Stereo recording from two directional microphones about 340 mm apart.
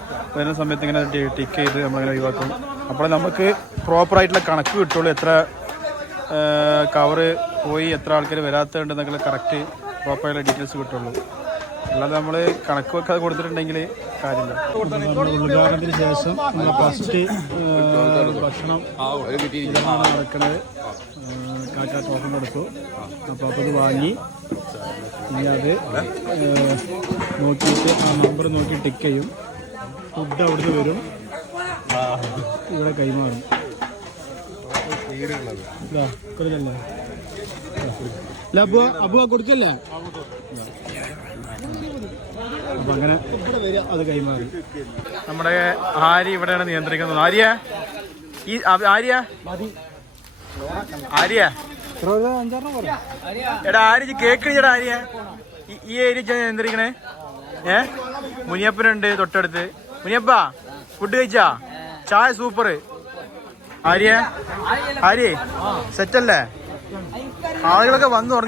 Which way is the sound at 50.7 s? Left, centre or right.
Centre.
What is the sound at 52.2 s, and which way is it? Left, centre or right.
Speech, centre.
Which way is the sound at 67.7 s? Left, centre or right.
Centre.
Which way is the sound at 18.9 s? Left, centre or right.
Centre.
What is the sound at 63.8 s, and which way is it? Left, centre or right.
A man's voice, centre.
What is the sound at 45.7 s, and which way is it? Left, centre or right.
A man's voice, centre.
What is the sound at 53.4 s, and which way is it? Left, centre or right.
A man's voice, centre.